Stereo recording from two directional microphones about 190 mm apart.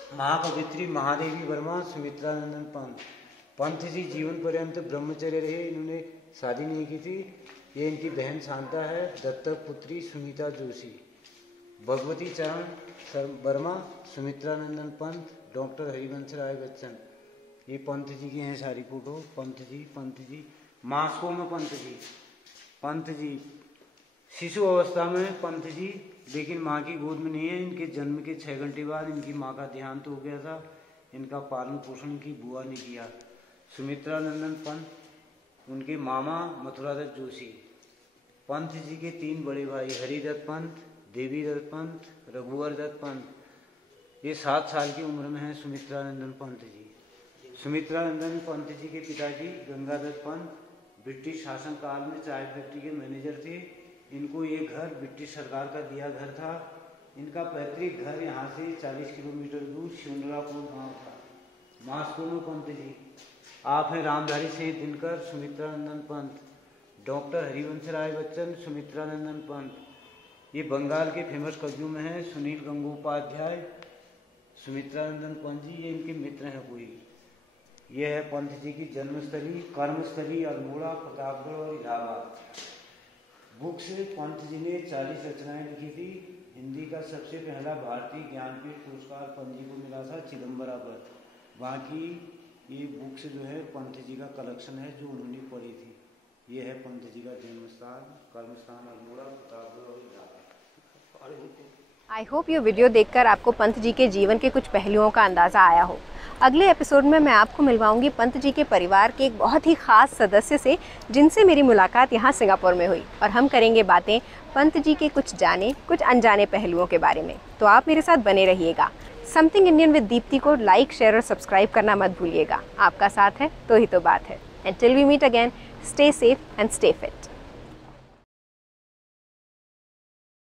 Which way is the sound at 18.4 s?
30° left (ahead or behind).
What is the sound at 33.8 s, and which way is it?
Speech, 5° right (ahead or behind).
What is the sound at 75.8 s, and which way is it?
A man's voice, 5° left (ahead or behind).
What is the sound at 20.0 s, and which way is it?
A man's voice, 10° left (ahead or behind).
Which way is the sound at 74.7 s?
45° left (ahead or behind).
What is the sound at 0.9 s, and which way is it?
A man's voice, 15° left (ahead or behind).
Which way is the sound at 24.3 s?
Centre (ahead or behind).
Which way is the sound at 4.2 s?
15° left (ahead or behind).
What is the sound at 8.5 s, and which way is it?
Speech, 20° left (ahead or behind).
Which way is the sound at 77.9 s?
Centre (ahead or behind).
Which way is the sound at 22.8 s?
10° left (ahead or behind).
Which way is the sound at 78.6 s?
15° right (ahead or behind).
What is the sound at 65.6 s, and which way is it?
A man's voice, 5° right (ahead or behind).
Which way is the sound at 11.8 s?
20° left (ahead or behind).